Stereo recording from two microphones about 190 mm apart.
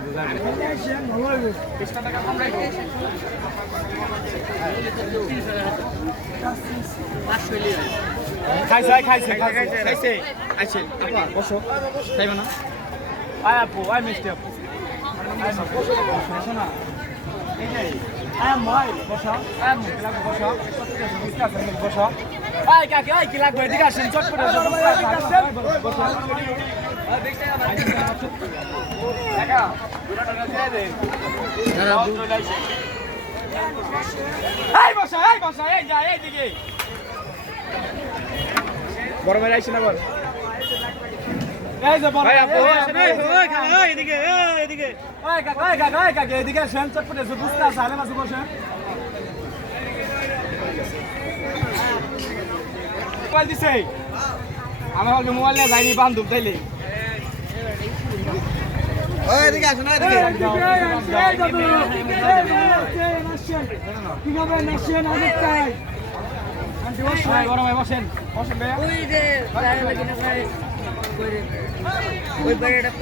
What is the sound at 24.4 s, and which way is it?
Speech, 15° left (ahead or behind).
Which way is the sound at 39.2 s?
60° left (ahead or behind).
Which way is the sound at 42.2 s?
50° left (ahead or behind).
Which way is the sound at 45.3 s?
15° right (ahead or behind).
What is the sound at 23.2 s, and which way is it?
Speech, 50° right (ahead or behind).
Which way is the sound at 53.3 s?
35° left (ahead or behind).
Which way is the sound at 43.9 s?
45° right (ahead or behind).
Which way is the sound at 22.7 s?
30° right (ahead or behind).